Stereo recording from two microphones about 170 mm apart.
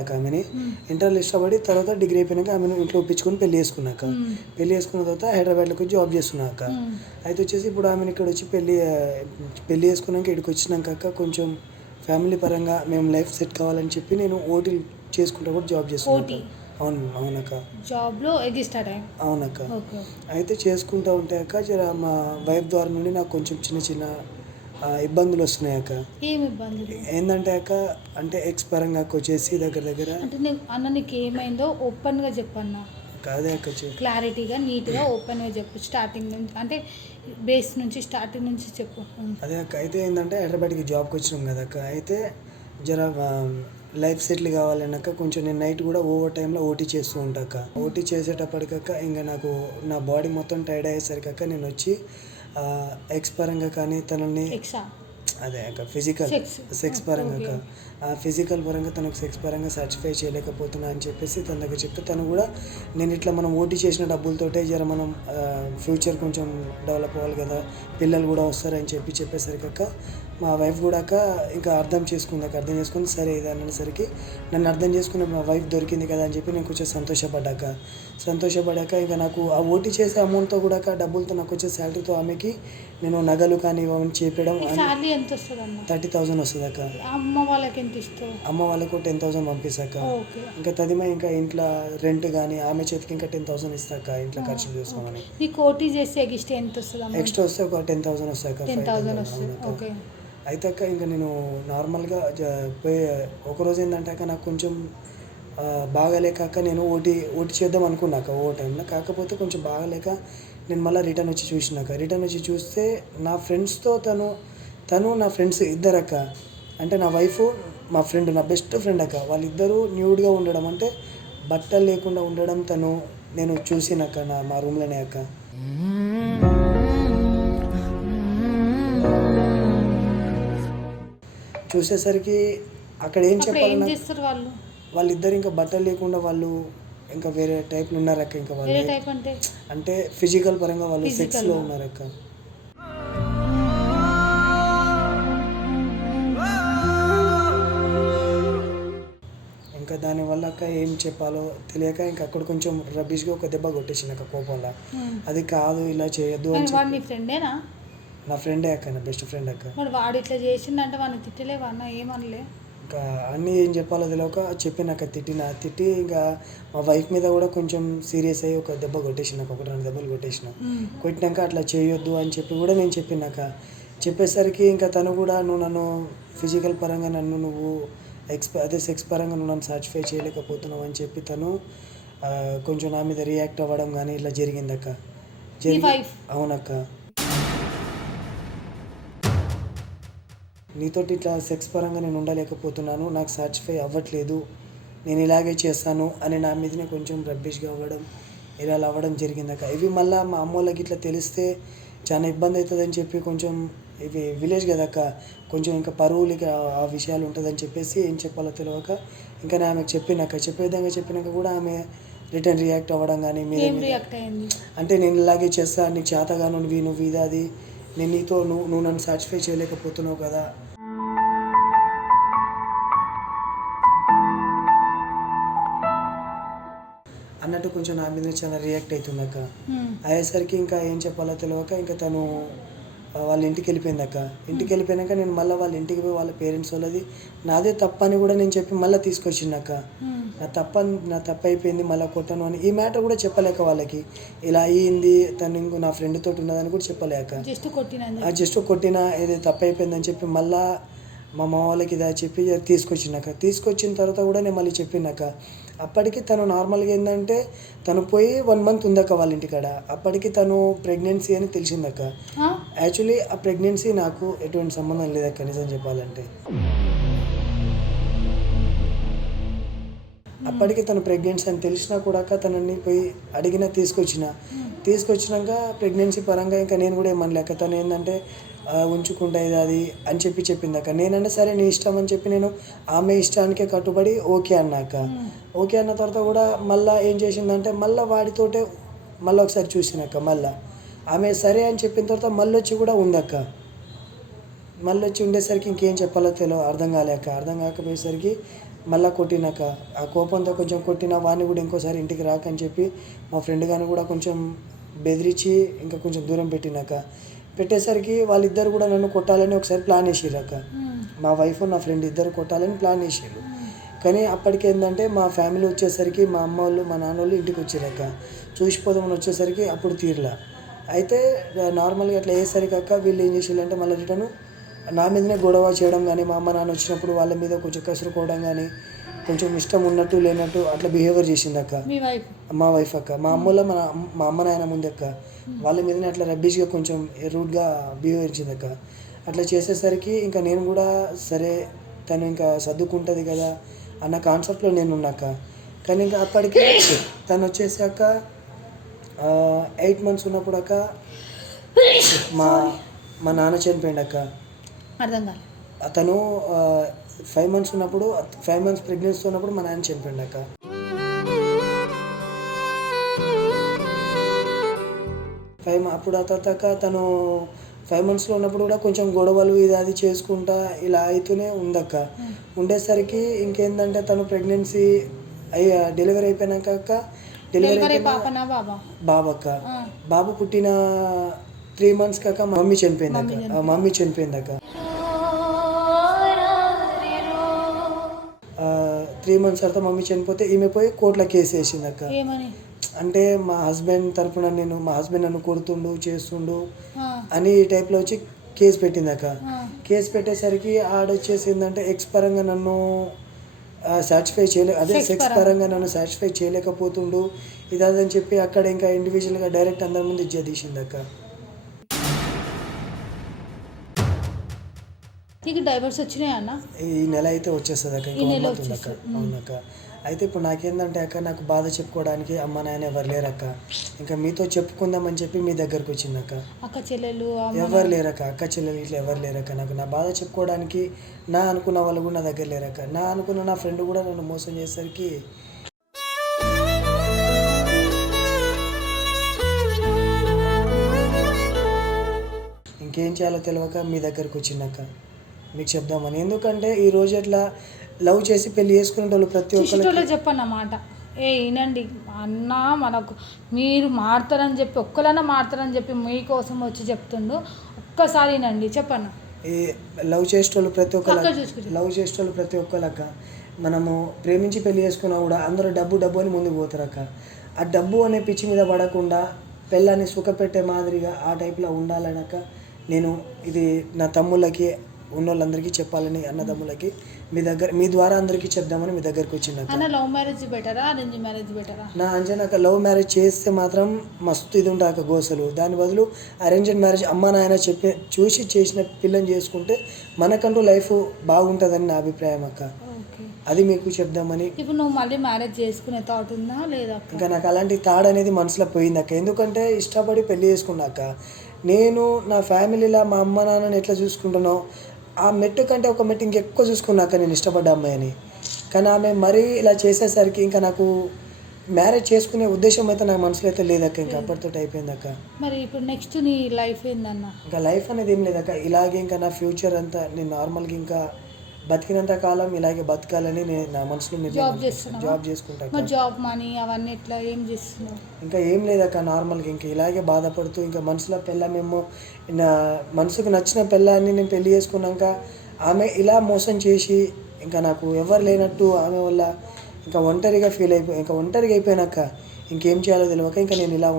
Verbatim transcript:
ఆమెని ఇంటర్లో ఇష్టపడి తర్వాత డిగ్రీ అయిపోయినాక ఆమెను ఇంట్లో ఒప్పించుకొని పెళ్లి చేసుకున్నాక పెళ్లి చేసుకున్న తర్వాత హైదరాబాద్లోకి జాబ్ చేస్తున్నాక అయితే వచ్చేసి ఇప్పుడు ఆమెను ఇక్కడ వచ్చి పెళ్లి పెళ్లి చేసుకున్నాక ఇక్కడికి వచ్చినాక కొంచెం ఫ్యామిలీ పరంగా మేము లైఫ్ సెట్ కావాలని చెప్పి నేను ఓటీ చేసుకుంటా కూడా జాబ్ చేస్తున్నాను. అవును అవునక్క, జాబ్లో అవునక్క. అయితే చేసుకుంటూ ఉంటే అక్క జర మా వైఫ్ ద్వారా నుండి నాకు కొంచెం చిన్న చిన్న ఇబ్బందులు వస్తున్నాయి అక్క. ఏమి ఇబ్బందులు ఏంటంటే అక్క, అంటే ఎక్స్ పరంగా వచ్చేసి దగ్గర దగ్గర అంటే అన్న నీకు ఏమైందో ఓపెన్గా చెప్పన్నా. కాదే అక్క, క్లారిటీగా నీట్గా ఓపెన్గా చెప్పు, స్టార్టింగ్ నుంచి అంటే బేస్ నుంచి స్టార్టింగ్ నుంచి చెప్పు. అదే అక్క, అయితే ఏంటంటే హైదరాబాద్కి జాబ్కి వచ్చినాం కదా అక్క. అయితే జర లైఫ్ సెటిల్ కావాలన్నాక కొంచెం నేను నైట్ కూడా ఓవర్ టైంలో ఓటీ చేస్తూ ఉంటాక. ఓటీ చేసేటప్పటికక్క ఇంకా నాకు నా బాడీ మొత్తం టైర్డ్ అయ్యేసరికి నేను వచ్చి ఎక్స్ పరంగా కానీ తనని అదే అక్క ఫిజికల్ సెక్స్ పరంగా ఫిజికల్ పరంగా తనకు సెక్స్ పరంగా సాటిస్ఫై చేయలేకపోతున్నా అని చెప్పేసి తన దగ్గర చెప్తే తను కూడా నేను ఇట్లా మనం ఓటీ చేసిన డబ్బులతోటే జర మనం ఫ్యూచర్ కొంచెం డెవలప్ అవ్వాలి కదా, పిల్లలు కూడా వస్తారని చెప్పి చెప్పేసరికి అక్క మా వైఫ్ కూడా అక్క ఇంకా అర్థం చేసుకుందాక అర్థం చేసుకుని సరే ఇది అనేసరికి నన్ను అర్థం చేసుకుని మా వైఫ్ దొరికింది కదా అని చెప్పి నేను కొంచెం సంతోషపడ్డాక సంతోషపడ్డాక ఇంకా నాకు ఆ ఓటీ చేసే అమౌంట్తో కూడా డబ్బులతో నాకు వచ్చే శాలరీతో ఆమెకి నేను నగలు కానీ ఇవన్నీ చేపడం థర్టీ థౌసండ్ వస్తుంది అక్క. అమ్మ వాళ్ళకి ఎంత ఇస్తావు? అమ్మ వాళ్ళకు టెన్ థౌసండ్ పంపిస్తాక ఇంకా తదిమ ఇంకా ఇంట్లో రెంట్ కానీ ఆమె చేతికి ఇంకా టెన్ థౌసండ్ ఇస్తాక ఇంట్లో ఖర్చులు చేసుకోమని. నీకు ఓటీ చేస్తే ఎక్స్ట్రా ఎంత వస్తుంది? ఎక్స్ట్రా వస్తే ఒక టెన్ థౌసండ్ వస్తాక. టెన్ థౌసండ్ వస్తుంది. అయితే అక్క ఇంకా నేను నార్మల్గా పోయి ఒకరోజు ఏంటంటే అక్క నాకు కొంచెం బాగాలేక నేను ఓటీ ఓటీ చేద్దాం అనుకున్నాక ఓ టైంలో, కాకపోతే కొంచెం బాగాలేక నేను మళ్ళీ రిటర్న్ వచ్చి చూసినాక రిటర్న్ వచ్చి చూస్తే నా ఫ్రెండ్స్తో తను తను నా ఫ్రెండ్స్ ఇద్దరు అక్క, అంటే నా వైఫ్ మా ఫ్రెండ్ నా బెస్ట్ ఫ్రెండ్ అక్క, వాళ్ళిద్దరూ న్యూడ్గా ఉండడం అంటే బట్టలు లేకుండా ఉండడం తను నేను చూసినాక నా మా రూమ్లోనే అక్క. చూసేసరికి అక్కడ ఏం చెప్పాలి, వాళ్ళిద్దరు ఇంకా బట్టలు లేకుండా వాళ్ళు ఇంకా వేరే టైప్లో ఉన్నారు అక్క. ఇంకా వాళ్ళు అంటే ఫిజికల్ పరంగా వాళ్ళు సెక్స్లో ఉన్నారు అక్క. ఇంకా దానివల్ల అక్క ఏం చెప్పాలో తెలియక ఇంకా అక్కడ కొంచెం రబీష్గా ఒక దెబ్బ కొట్టేసింది అక్క కోపంలో. అది కాదు ఇలా చేయొద్దు అని. నా ఫ్రెండే అక్క, నా బెస్ట్ ఫ్రెండ్ అక్క. వాడు ఇట్లా చేసిందంటే వాడిని తిట్టలేవా అన్న? ఏమనలే? ఇంకా అన్నీ ఏం చెప్పాలో తెలియక చెప్పినాక తిట్టిన తిట్టి ఇంకా మా వైఫ్ మీద కూడా కొంచెం సీరియస్ అయ్యి ఒక దెబ్బ కొట్టేసిన, ఒక రెండు దెబ్బలు కొట్టేసిన. కొట్టినాక అట్లా చేయొద్దు అని చెప్పి కూడా నేను చెప్పినాక చెప్పేసరికి ఇంకా తను కూడా నువ్వు నన్ను ఫిజికల్ పరంగా నన్ను నువ్వు ఎక్స్ అదే సెక్స్ పరంగా నువ్వు నన్ను సాటిస్ఫై చేయలేకపోతున్నావు అని చెప్పి తను కొంచెం నా మీద రియాక్ట్ అవ్వడం కానీ ఇలా జరిగిందక్క. జరిగి అవునక్క, నీతోటి ఇట్లా సెక్స్ పరంగా నేను ఉండలేకపోతున్నాను, నాకు సాటిస్ఫై అవ్వట్లేదు, నేను ఇలాగే చేస్తాను అని నా మీదనే కొంచెం రబ్బిష్గా అవ్వడం ఇలా అవ్వడం జరిగిందక్క. ఇవి మళ్ళీ మా అమ్మోళ్ళకి ఇట్లా తెలిస్తే చాలా ఇబ్బంది అవుతుందని చెప్పి కొంచెం ఇవి విలేజ్ కదక్క, కొంచెం ఇంకా పరువులకి ఆ విషయాలు ఉంటుందని చెప్పేసి ఏం చెప్పాలో తెలియక ఇంకా నేను ఆమెకు చెప్పినాక చెప్పే విధంగా చెప్పినాక కూడా ఆమె రిటర్న్ రియాక్ట్ అవ్వడం కానీ మీద అంటే నేను ఇలాగే చేస్తాను, నీకు చేతగా నువ్వు నువ్వు ఇది అది నేను నీతో నువ్వు నువ్వు నన్ను సాటిస్ఫై చేయలేకపోతున్నావు కదా. అన్నట్టు కొంచెం నా మీద చాలా రియాక్ట్ అవుతుందక్క. అయ్యేసరికి ఇంకా ఏం చెప్పాలో తెలియక ఇంకా తను వాళ్ళ ఇంటికి వెళ్ళిపోయిందక్క. ఇంటికి వెళ్ళిపోయినాక నేను మళ్ళీ వాళ్ళ ఇంటికి పోయి వాళ్ళ పేరెంట్స్ వాళ్ళది నాదే తప్పని కూడా నేను చెప్పి మళ్ళీ తీసుకొచ్చిందక్క. నా తప్ప నా తప్పు అయిపోయింది మళ్ళీ కొట్టను అని ఈ మ్యాటర్ కూడా చెప్పలేక వాళ్ళకి ఇలా అయ్యింది తను ఇంకో నా ఫ్రెండ్ తోటి ఉన్నదని కూడా చెప్పలేక జస్ట్ కొట్టిన జస్ట్ కొట్టినా ఏదో తప్పు అయిపోయిందని చెప్పి మళ్ళీ మా మా వాళ్ళకి ఇదా చెప్పి తీసుకొచ్చినాక తీసుకొచ్చిన తర్వాత కూడా నేను మళ్ళీ చెప్పినాక అప్పటికి తను నార్మల్గా ఏంటంటే తను పోయి వన్ మంత్ ఉందక్క వాళ్ళ ఇంటికాడ. అప్పటికి తను ప్రెగ్నెన్సీ అని తెలిసిందక్క. యాక్చువల్లీ ఆ ప్రెగ్నెన్సీ నాకు ఎటువంటి సంబంధం లేదక్క నిజం చెప్పాలంటే. అప్పటికి తను ప్రెగ్నెన్సీ అని తెలిసినా కూడా తనని పోయి అడిగినా తీసుకొచ్చిన తీసుకొచ్చినాక ప్రెగ్నెన్సీ పరంగా ఇంకా నేను కూడా ఏమనలేక తను ఏంటంటే ఉంచుకుంటా ఇది అది అని చెప్పి చెప్పిందాక నేనంటే సరే నీ ఇష్టం అని చెప్పి నేను ఆమె ఇష్టానికే కట్టుబడి ఓకే అన్నాక ఓకే అన్న తర్వాత కూడా మళ్ళీ ఏం చేసిందంటే మళ్ళీ వాడితోటే మళ్ళీ ఒకసారి చూసినాక మళ్ళీ ఆమె సరే అని చెప్పిన తర్వాత మళ్ళీ వచ్చి కూడా ఉందక్క. మళ్ళీ వచ్చి ఉండేసరికి ఇంకేం చెప్పాలో తెలియదు, అర్థం కాలేక అర్థం కాకపోయేసరికి మళ్ళీ కొట్టినాక ఆ కోపంతో కొంచెం కొట్టిన వాడిని కూడా ఇంకోసారి ఇంటికి రాకని చెప్పి మా ఫ్రెండ్ గారిని కూడా కొంచెం బెదిరించి ఇంకా కొంచెం దూరం పెట్టినాక పెట్టేసరికి వాళ్ళిద్దరు కూడా నన్ను కొట్టాలని ఒకసారి ప్లాన్ వేసిర్రు అక్క. మా వైఫ్ నా ఫ్రెండ్ ఇద్దరు కొట్టాలని ప్లాన్ వేసారు. కానీ అప్పటికి ఏంటంటే మా ఫ్యామిలీ వచ్చేసరికి మా అమ్మ వాళ్ళు మా నాన్న వాళ్ళు ఇంటికి వచ్చారక్క. చూసిపోదామని వచ్చేసరికి అప్పుడు తీరలా. అయితే నార్మల్గా అట్లా అయ్యేసరికి అక్క వీళ్ళు ఏం చేసేయాలంటే మళ్ళీ రిటర్న్ నా మీదనే గొడవ చేయడం కానీ, మా అమ్మ నాన్న వచ్చినప్పుడు వాళ్ళ మీద కొంచెం కసురుకోవడం కానీ, కొంచెం ఇష్టం ఉన్నట్టు లేనట్టు అట్లా బిహేవియర్ చేసింది అక్క. మా వైఫ్ అక్క మా అమ్మలో మన మా అమ్మ నాయన ముందు అక్క వాళ్ళ మీదనే అట్లా రబ్బీష్గా కొంచెం రూడ్గా బిహేవియర్ చేసింది అక్క. అట్లా చేసేసరికి ఇంకా నేను కూడా సరే తను ఇంకా సర్దుకుంటుంది కదా అన్న కాన్సెప్ట్లో నేను ఉన్నాక. కానీ ఇంకా అప్పటికి తను వచ్చేసాక ఎయిట్ మంత్స్ ఉన్నప్పుడు అక్క మా మా నాన్న చనిపోయింది అక్క. అర్థం కాదు. అతను ఫైవ్ మంత్స్ ఉన్నప్పుడు ఫైవ్ మంత్స్ ప్రెగ్నెన్సీ ఉన్నప్పుడు మా నాన్న చనిపోయింది అక్క. ఫైవ్ అప్పుడు ఆ తర్వాత తను ఫైవ్ మంత్స్లో ఉన్నప్పుడు కూడా కొంచెం గొడవలు ఇది అది చేసుకుంటా ఇలా అవుతూనే ఉందక్క. ఉండేసరికి ఇంకేందంటే తను ప్రెగ్నెన్సీ అయ్యి డెలివరీ అయిపోయినాక అక్క డెలివరీ బాబు అక్క బాబు పుట్టిన త్రీ మంత్స్ కాక మమ్మీ చనిపోయింది అక్క. మమ్మీ చనిపోయింది అక్క. త్రీ మంత్స్ తర్వాత మమ్మీ చనిపోతే ఈమె పోయి కోర్టులో కేసు వేసింది అక్క. అంటే మా హస్బెండ్ తరఫున నేను మా హస్బెండ్ నన్ను కొడుతుండు చేస్తుండు అని ఈ టైప్లో వచ్చి కేసు పెట్టింది అక్క. కేసు పెట్టేసరికి ఆడొచ్చేసి ఏంటంటే ఎక్స్ పరంగా నన్ను సాటిస్ఫై చేయలే అదే సెక్స్ పరంగా నన్ను సాటిస్ఫై చేయలేకపోతుండు ఇది అదని చెప్పి అక్కడ ఇంకా ఇండివిజువల్గా డైరెక్ట్ అందరి ముందు ఇజ్జ తీసింది అక్క. డైవర్స్ వచ్చినాయి అన్న ఈ నెల అయితే వచ్చేస్తుంది అక్క. ఇంకా అక్క అవునక్క. అయితే ఇప్పుడు నాకేందంటే అక్క నాకు బాధ చెప్పుకోవడానికి అమ్మ నాయన ఎవరు లేరక్క. ఇంకా మీతో చెప్పుకుందామని చెప్పి మీ దగ్గరకు వచ్చింది అక్క. అక్క చెల్లెలు ఎవరు లేరక్క. అక్క చెల్లెలు ఇట్లా ఎవరు లేరక్క. నాకు నా బాధ చెప్పుకోవడానికి నా అనుకున్న వాళ్ళు కూడా నా దగ్గర లేరక్క. నా అనుకున్న నా ఫ్రెండ్ కూడా నన్ను మోసం చేసేసరికి ఇంకేం చేయాలో తెలియక మీ దగ్గరకు వచ్చిందక్క మీకు చెప్దామని. ఎందుకంటే ఈ రోజు అట్లా లవ్ చేసి పెళ్లి చేసుకునే వాళ్ళు ప్రతి ఒక్కరు చెప్పండి అన్నమాట. ఏ వినండి అన్న మనకు మీరు మారుతారని చెప్పి ఒక్కలన్నా మారుతారని చెప్పి మీకోసం వచ్చి చెప్తుండు. ఒక్కసారి వినండి చెప్పన్న. ఈ లవ్ చేసేటోళ్ళు ప్రతి ఒక్కరు లవ్ చేసేటోళ్ళు ప్రతి ఒక్కరక్క మనము ప్రేమించి పెళ్లి చేసుకున్నా కూడా అందరూ డబ్బు డబ్బు అని ముందుకు పోతారు అక్క. ఆ డబ్బు అనే పిచ్చి మీద పడకుండా పెళ్ళాన్ని సుఖపెట్టే మాదిరిగా ఆ టైప్లో ఉండాలనక నేను ఇది నా తమ్ముళ్ళకి ఉన్న వాళ్ళందరికీ చెప్పాలని అన్నదమ్ములకి మీ దగ్గర మీ ద్వారా అందరికీ చెప్దామని మీ దగ్గరకు వచ్చింది అన్న. లవ్ మ్యారేజ్ బెటరా అరేంజ్ మ్యారేజ్ బెటరా? నా అంచనాక లవ్ మ్యారేజ్ చేస్తే మాత్రం మస్తు ఇది ఉంటాక గోసలు. దాని బదులు అరేంజ్డ్ మ్యారేజ్ అమ్మ నాయన చెప్పి చూసి చేసిన పిల్లని చేసుకుంటే మనకంటూ లైఫ్ బాగుంటుందని నా అభిప్రాయం అక్క. అది మీకు చెప్దామని. ఇప్పుడు నువ్వు మళ్ళీ మ్యారేజ్ చేసుకునే థాట్ ఉందా లేదా? ఇంకా నాకు అలాంటి థాట్ అనేది మనసులో పోయింది అక్క. ఎందుకంటే ఇష్టపడి పెళ్లి చేసుకున్నాక నేను నా ఫ్యామిలీలో మా అమ్మ నాన్నని ఎట్లా చూసుకుంటున్నావు ఆ మెట్టు కంటే ఒక మెట్టు ఇంకెక్కువ చూసుకున్నాక నేను ఇష్టపడ్డ అమ్మాయిని. కానీ ఆమె మరీ ఇలా చేసేసరికి ఇంకా నాకు మ్యారేజ్ చేసుకునే ఉద్దేశం అయితే నాకు మనసులో అయితే లేదక్క. ఇంకా అప్పటితో అయిపోయింది అక్క. మరి ఇప్పుడు నెక్స్ట్ నీ లైఫ్ ఏందన్న? ఇంకా లైఫ్ అనేది ఏం లేదక్క. ఇలాగే ఇంకా నా ఫ్యూచర్ అంతా నేను నార్మల్గా ఇంకా బతికినంత కాలం ఇలాగే బతకాలని నేను నా మనసులో జాబ్ చేస్తున్నా జాబ్ చేసుకుంటా. జాబ్ మనీ అవన్నీ ఎట్లా ఏం చేస్తున్నావు? ఇంకా ఏం లేదక్క. నార్మల్గా ఇంకా ఇలాగే బాధపడుతూ ఇంకా మనసులో పెళ్ళ మేము నా మనసుకు నచ్చిన పెళ్ళాన్ని నేను పెళ్లి చేసుకున్నాక ఆమె ఇలా మోసం చేసి ఇంకా నాకు ఎవరు లేనట్టు ఆమె వల్ల ఇంకా ఒంటరిగా ఫీల్ అయిపోయి ఇంకా ఒంటరిగా అయిపోయినాక ఇంకేం చేయాలో తెలియక ఇంకా నేను ఇలా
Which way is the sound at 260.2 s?
60° right (ahead or behind).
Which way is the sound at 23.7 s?
70° right (ahead or behind).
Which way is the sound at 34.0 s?
40° left (ahead or behind).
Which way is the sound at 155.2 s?
60° right (ahead or behind).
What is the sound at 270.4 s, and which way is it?
Speech, 60° right (ahead or behind).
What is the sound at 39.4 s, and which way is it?
Speech, 75° right (ahead or behind).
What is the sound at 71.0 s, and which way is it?
Speech, 65° right (ahead or behind).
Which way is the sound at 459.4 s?
70° right (ahead or behind).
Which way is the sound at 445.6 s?
60° right (ahead or behind).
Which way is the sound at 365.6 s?
65° right (ahead or behind).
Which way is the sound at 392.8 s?
60° right (ahead or behind).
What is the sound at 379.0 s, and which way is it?
Speech, 65° right (ahead or behind).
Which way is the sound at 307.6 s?
50° right (ahead or behind).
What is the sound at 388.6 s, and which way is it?
Speech, 60° right (ahead or behind).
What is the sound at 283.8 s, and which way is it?
A man's voice, 55° right (ahead or behind).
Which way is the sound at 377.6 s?
40° left (ahead or behind).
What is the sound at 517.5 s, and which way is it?
A woman's voice, 55° right (ahead or behind).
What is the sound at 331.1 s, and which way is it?
A man's voice, 55° right (ahead or behind).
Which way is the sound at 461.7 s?
70° right (ahead or behind).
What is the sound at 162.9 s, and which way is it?
Speech, 60° right (ahead or behind).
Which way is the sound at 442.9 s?
60° right (ahead or behind).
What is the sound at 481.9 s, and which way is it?
A woman's voice, 65° right (ahead or behind).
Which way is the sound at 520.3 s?
60° right (ahead or behind).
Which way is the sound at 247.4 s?
40° left (ahead or behind).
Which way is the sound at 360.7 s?
Centre (ahead or behind).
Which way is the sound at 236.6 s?
65° right (ahead or behind).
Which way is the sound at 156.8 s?
40° left (ahead or behind).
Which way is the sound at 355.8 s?
65° right (ahead or behind).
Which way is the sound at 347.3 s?
75° right (ahead or behind).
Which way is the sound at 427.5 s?
65° right (ahead or behind).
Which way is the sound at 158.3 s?
60° right (ahead or behind).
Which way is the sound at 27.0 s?
75° right (ahead or behind).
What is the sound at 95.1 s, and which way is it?
A woman's voice, 40° left (ahead or behind).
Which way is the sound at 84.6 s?
40° left (ahead or behind).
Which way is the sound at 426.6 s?
35° left (ahead or behind).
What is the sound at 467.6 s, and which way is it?
Speech, 70° right (ahead or behind).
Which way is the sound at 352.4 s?
75° right (ahead or behind).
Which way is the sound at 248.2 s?
65° right (ahead or behind).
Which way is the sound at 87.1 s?
40° left (ahead or behind).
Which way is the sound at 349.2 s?
65° right (ahead or behind).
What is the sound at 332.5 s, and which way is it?
A man's voice, 60° right (ahead or behind).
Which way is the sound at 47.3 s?
75° right (ahead or behind).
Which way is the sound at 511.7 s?
60° right (ahead or behind).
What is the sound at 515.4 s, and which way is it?
A woman's voice, 35° left (ahead or behind).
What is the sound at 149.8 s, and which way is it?
Speech, 70° right (ahead or behind).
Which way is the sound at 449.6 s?
40° left (ahead or behind).